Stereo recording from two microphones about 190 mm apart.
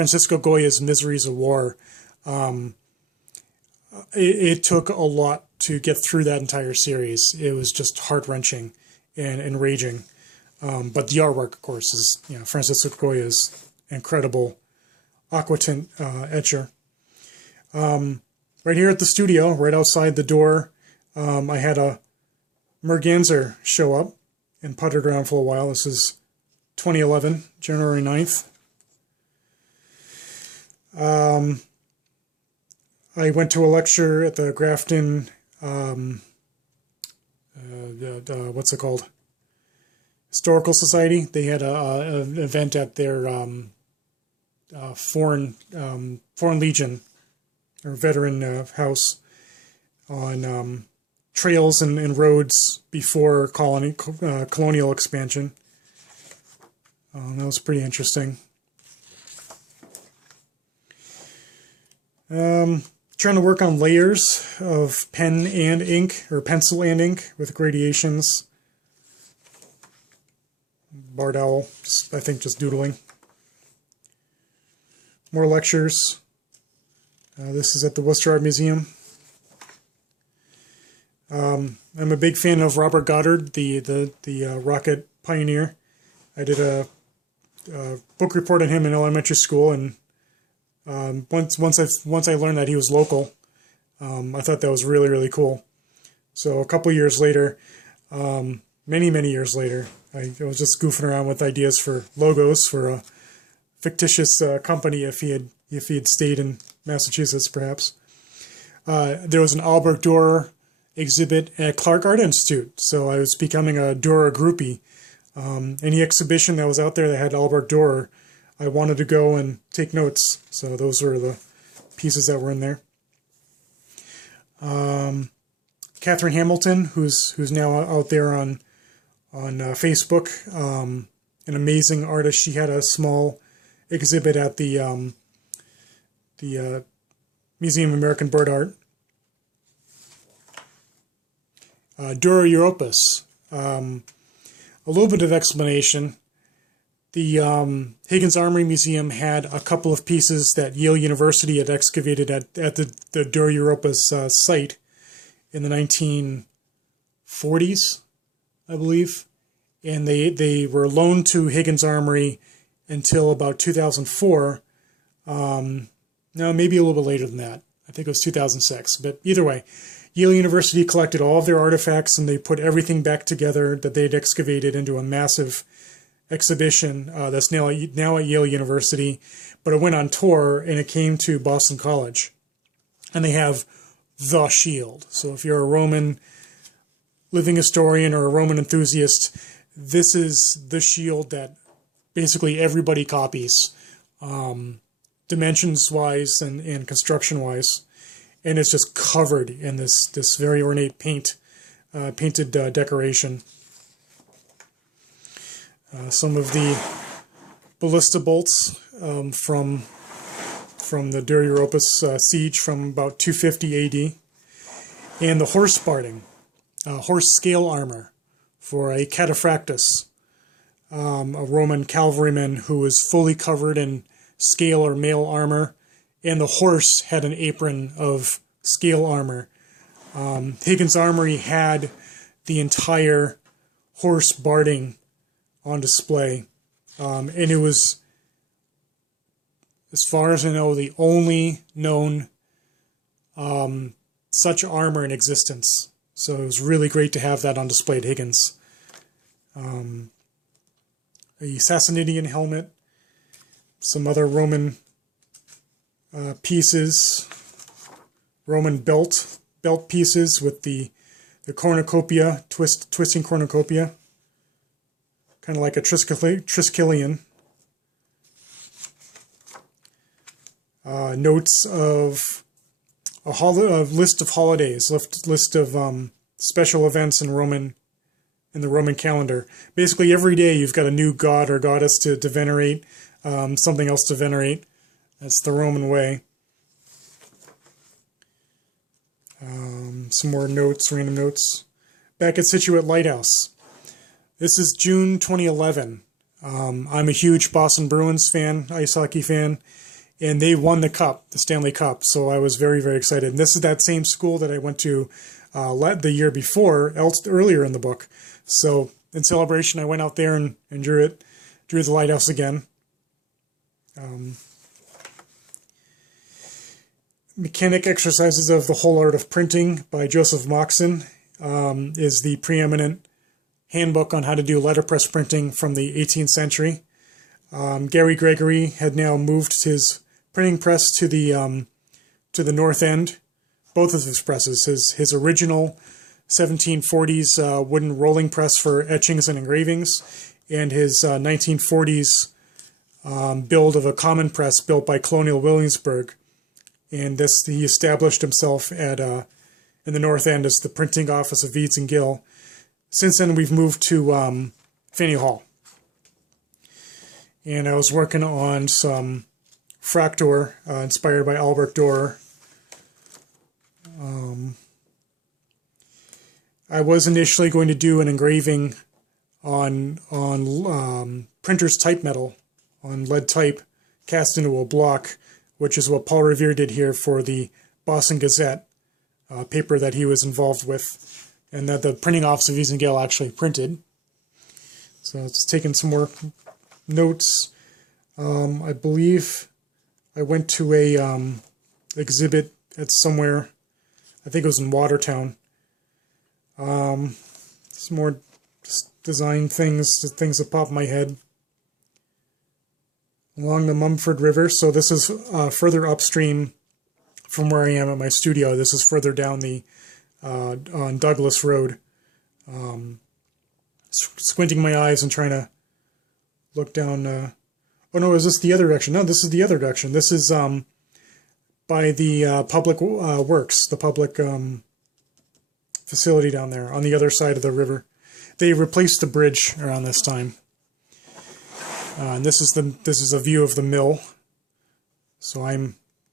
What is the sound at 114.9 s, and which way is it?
Speech, 45° right (ahead or behind).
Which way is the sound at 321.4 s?
50° right (ahead or behind).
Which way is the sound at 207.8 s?
40° right (ahead or behind).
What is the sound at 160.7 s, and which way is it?
A man's voice, 45° right (ahead or behind).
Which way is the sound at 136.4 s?
45° right (ahead or behind).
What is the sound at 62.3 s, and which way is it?
Speech, 50° right (ahead or behind).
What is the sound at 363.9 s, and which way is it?
Speech, 50° right (ahead or behind).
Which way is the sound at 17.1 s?
45° right (ahead or behind).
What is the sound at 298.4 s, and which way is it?
Speech, 45° right (ahead or behind).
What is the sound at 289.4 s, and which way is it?
Speech, 50° right (ahead or behind).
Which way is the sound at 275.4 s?
50° right (ahead or behind).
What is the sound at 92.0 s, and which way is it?
Speech, 35° right (ahead or behind).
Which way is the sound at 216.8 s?
35° right (ahead or behind).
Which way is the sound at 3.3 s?
45° right (ahead or behind).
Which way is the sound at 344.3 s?
40° right (ahead or behind).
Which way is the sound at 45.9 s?
45° right (ahead or behind).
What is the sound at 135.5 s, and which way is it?
Clicking, 45° right (ahead or behind).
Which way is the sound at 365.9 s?
50° right (ahead or behind).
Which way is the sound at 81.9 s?
50° right (ahead or behind).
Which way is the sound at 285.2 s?
35° right (ahead or behind).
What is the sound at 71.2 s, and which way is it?
Speech, 50° right (ahead or behind).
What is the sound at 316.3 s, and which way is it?
Wheeze, 45° right (ahead or behind).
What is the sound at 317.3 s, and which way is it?
Speech, 45° right (ahead or behind).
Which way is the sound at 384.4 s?
50° right (ahead or behind).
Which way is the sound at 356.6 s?
50° right (ahead or behind).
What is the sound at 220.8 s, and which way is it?
Speech, 45° right (ahead or behind).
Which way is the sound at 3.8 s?
45° right (ahead or behind).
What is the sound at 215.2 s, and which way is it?
Speech, 50° right (ahead or behind).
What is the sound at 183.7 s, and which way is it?
Speech, 35° right (ahead or behind).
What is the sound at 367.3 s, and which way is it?
Speech, 45° right (ahead or behind).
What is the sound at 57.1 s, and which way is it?
Speech, 45° right (ahead or behind).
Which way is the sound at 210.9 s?
45° right (ahead or behind).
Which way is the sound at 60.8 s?
45° right (ahead or behind).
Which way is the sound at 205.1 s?
50° right (ahead or behind).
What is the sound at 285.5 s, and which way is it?
Speech, 45° right (ahead or behind).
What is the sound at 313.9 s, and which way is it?
Speech, 50° right (ahead or behind).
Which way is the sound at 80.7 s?
50° right (ahead or behind).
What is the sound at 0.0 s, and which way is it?
Speech, 35° right (ahead or behind).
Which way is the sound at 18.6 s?
45° right (ahead or behind).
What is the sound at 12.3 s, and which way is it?
Speech, 45° right (ahead or behind).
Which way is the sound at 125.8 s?
50° right (ahead or behind).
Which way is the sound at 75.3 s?
50° right (ahead or behind).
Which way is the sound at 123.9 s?
45° right (ahead or behind).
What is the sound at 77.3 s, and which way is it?
Speech, 45° right (ahead or behind).